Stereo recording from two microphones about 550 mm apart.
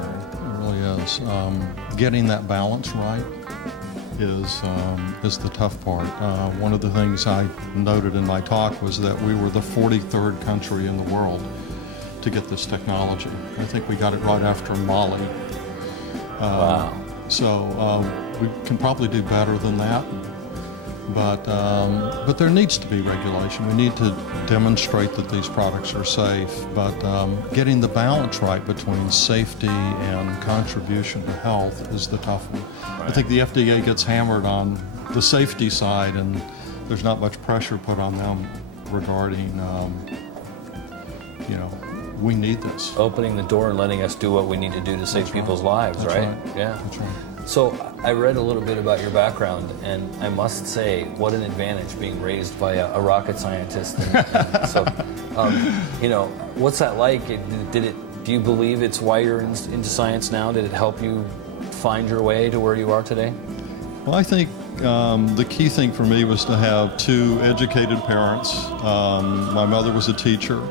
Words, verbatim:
It really is. Um, getting that balance right is um, is the tough part. Uh, one of the things I noted in my talk was that we were the forty-third country in the world to get this technology. I think we got it right after Mali. Uh, wow. So uh, we can probably do better than that. But um, but there needs to be regulation. We need to demonstrate that these products are safe. But um, getting the balance right between safety and contribution to health is the tough one. Right. I think the F D A gets hammered on the safety side, and there's not much pressure put on them regarding, um, you know, we need this. Opening the door and letting us do what we need to do to save That's people's right. lives, That's right? right? Yeah. That's right. So I read a little bit about your background, and I must say, what an advantage being raised by a, a rocket scientist. And, and so, um, you know, what's that like? It, did it? Do you believe it's why you're in, into science now? Did it help you find your way to where you are today? Well, I think um, the key thing for me was to have two educated parents. Um, my mother was a teacher.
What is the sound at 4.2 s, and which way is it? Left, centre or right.
Speech, left.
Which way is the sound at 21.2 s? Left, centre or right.
Left.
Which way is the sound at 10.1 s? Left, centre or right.
Left.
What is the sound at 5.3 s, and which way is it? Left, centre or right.
Speech, left.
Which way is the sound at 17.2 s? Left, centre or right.
Left.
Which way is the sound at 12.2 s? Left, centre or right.
Left.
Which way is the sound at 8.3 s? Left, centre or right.
Left.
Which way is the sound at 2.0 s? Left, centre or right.
Left.